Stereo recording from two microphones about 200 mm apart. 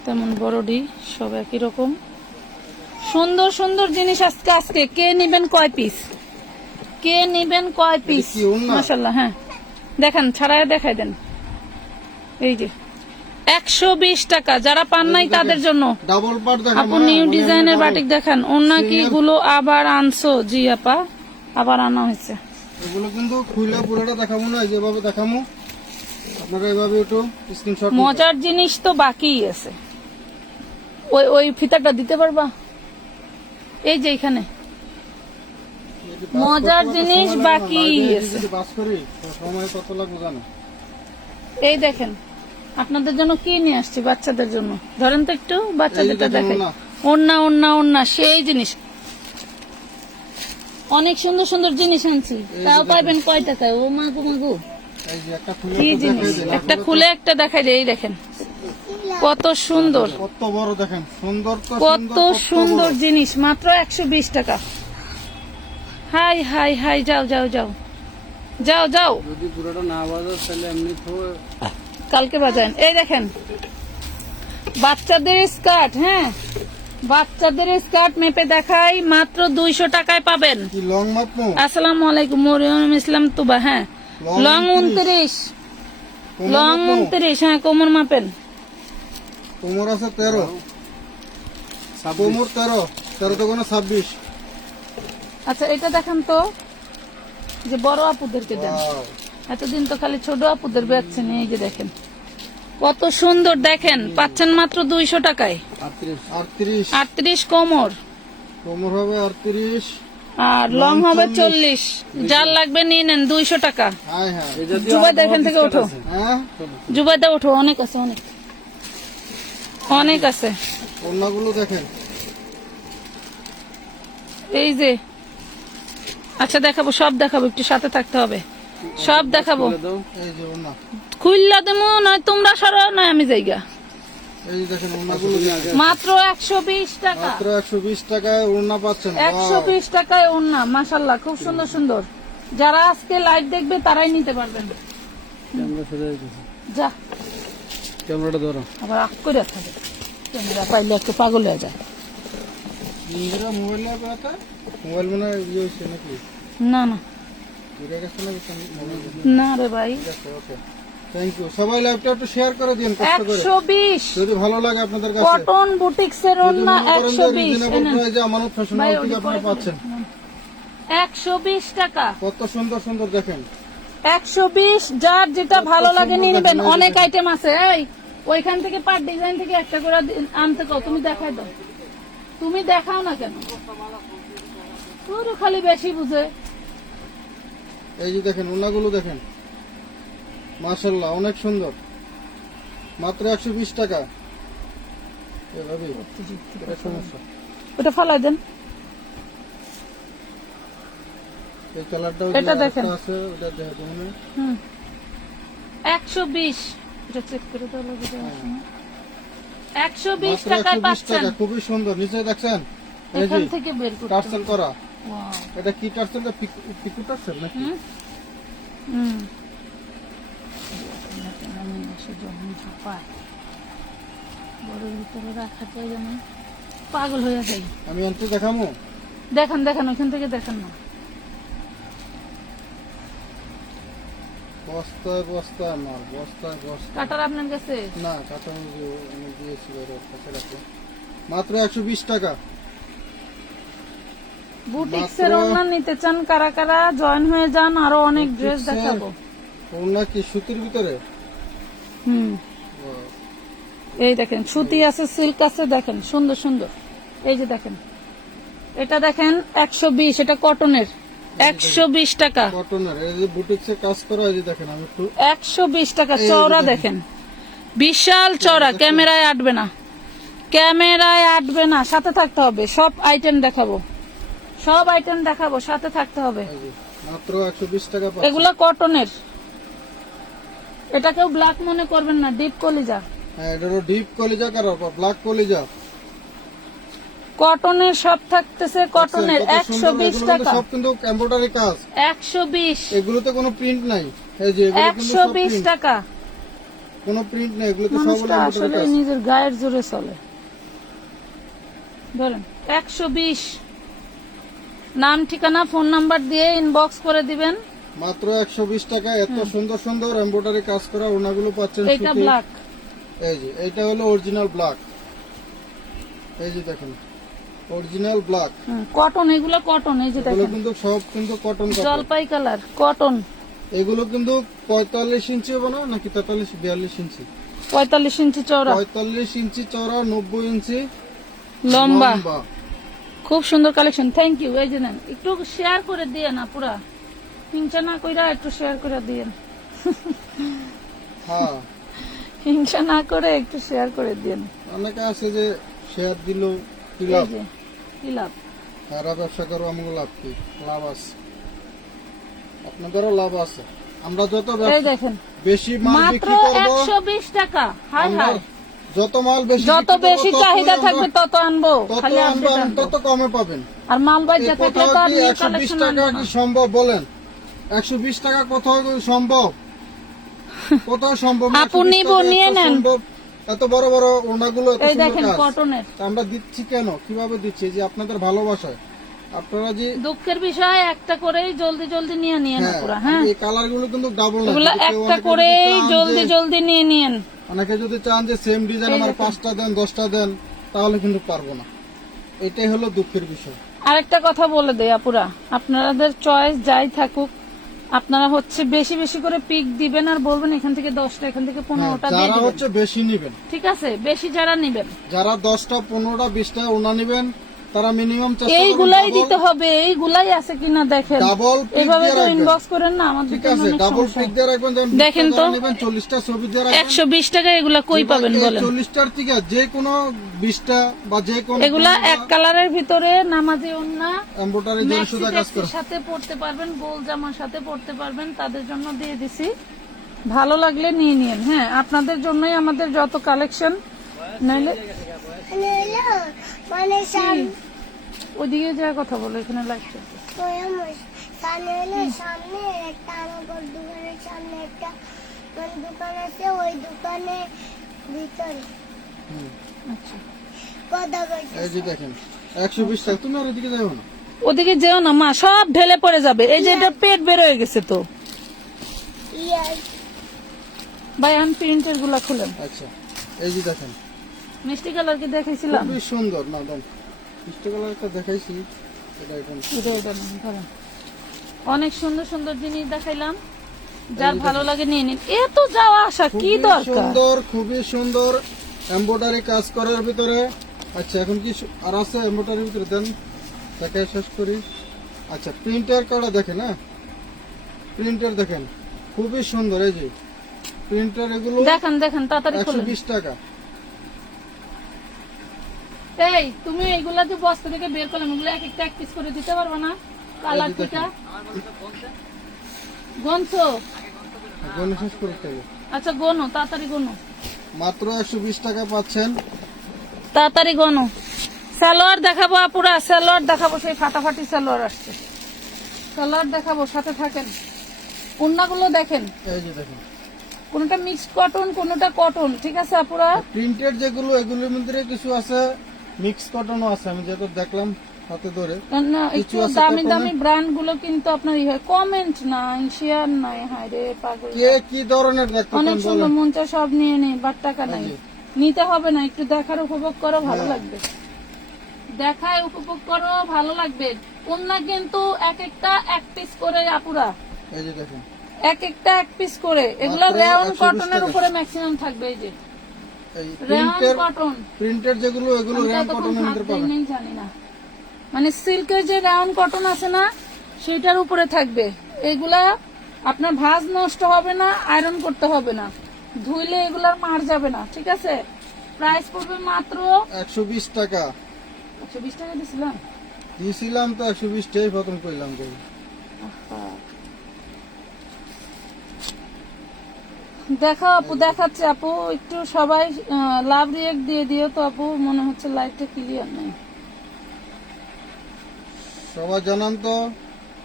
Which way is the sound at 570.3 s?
20° left (ahead or behind).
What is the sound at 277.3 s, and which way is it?
Speech, 25° left (ahead or behind).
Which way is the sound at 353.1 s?
25° left (ahead or behind).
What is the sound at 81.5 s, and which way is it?
Speech, 5° right (ahead or behind).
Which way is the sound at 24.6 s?
25° left (ahead or behind).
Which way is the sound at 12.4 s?
10° left (ahead or behind).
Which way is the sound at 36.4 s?
15° right (ahead or behind).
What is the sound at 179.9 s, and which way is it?
Speech, 25° left (ahead or behind).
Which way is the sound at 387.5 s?
25° left (ahead or behind).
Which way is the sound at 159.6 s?
15° left (ahead or behind).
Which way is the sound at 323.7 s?
25° left (ahead or behind).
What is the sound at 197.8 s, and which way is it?
Speech, 15° left (ahead or behind).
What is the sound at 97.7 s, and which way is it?
A man's voice, 15° left (ahead or behind).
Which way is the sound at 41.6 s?
10° left (ahead or behind).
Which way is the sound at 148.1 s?
Centre (ahead or behind).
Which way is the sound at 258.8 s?
10° left (ahead or behind).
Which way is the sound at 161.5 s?
25° left (ahead or behind).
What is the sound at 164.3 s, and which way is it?
A woman's voice, 25° left (ahead or behind).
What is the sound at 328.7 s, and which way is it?
Speech, 20° left (ahead or behind).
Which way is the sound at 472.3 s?
5° left (ahead or behind).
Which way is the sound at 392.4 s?
25° left (ahead or behind).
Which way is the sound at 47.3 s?
Centre (ahead or behind).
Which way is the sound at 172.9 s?
40° left (ahead or behind).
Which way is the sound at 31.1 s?
10° left (ahead or behind).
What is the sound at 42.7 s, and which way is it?
Speech, 25° left (ahead or behind).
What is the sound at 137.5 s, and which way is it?
Speech, 25° left (ahead or behind).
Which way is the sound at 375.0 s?
25° left (ahead or behind).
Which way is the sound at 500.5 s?
25° left (ahead or behind).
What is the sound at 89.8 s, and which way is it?
Speech, 15° left (ahead or behind).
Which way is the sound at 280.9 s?
20° left (ahead or behind).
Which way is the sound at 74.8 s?
10° left (ahead or behind).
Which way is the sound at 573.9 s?
20° left (ahead or behind).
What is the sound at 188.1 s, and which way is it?
Speech, 25° left (ahead or behind).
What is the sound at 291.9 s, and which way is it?
Speech, centre (ahead or behind).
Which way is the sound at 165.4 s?
15° left (ahead or behind).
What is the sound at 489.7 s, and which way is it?
Speech, 25° left (ahead or behind).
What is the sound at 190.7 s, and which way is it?
Speech, 25° left (ahead or behind).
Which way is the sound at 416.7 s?
Centre (ahead or behind).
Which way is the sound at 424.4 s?
25° left (ahead or behind).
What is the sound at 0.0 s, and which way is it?
Speech, 5° right (ahead or behind).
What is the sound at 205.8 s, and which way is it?
A woman's voice, centre (ahead or behind).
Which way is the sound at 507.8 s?
20° left (ahead or behind).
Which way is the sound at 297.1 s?
20° left (ahead or behind).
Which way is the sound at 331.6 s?
5° left (ahead or behind).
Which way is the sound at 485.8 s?
25° left (ahead or behind).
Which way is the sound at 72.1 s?
10° left (ahead or behind).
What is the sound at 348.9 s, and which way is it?
Speech, 20° left (ahead or behind).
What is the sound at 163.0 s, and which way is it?
Speech, 10° left (ahead or behind).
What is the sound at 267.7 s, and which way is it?
Speech, centre (ahead or behind).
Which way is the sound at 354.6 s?
15° left (ahead or behind).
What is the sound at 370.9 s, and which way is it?
A man's voice, 25° left (ahead or behind).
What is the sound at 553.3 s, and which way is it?
A man's voice, 15° left (ahead or behind).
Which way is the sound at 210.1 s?
5° right (ahead or behind).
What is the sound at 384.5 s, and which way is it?
Speech, 5° left (ahead or behind).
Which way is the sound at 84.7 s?
15° right (ahead or behind).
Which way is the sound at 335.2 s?
5° left (ahead or behind).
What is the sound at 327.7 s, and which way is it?
Speech, 10° left (ahead or behind).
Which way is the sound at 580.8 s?
15° left (ahead or behind).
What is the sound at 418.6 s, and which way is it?
Speech, 25° left (ahead or behind).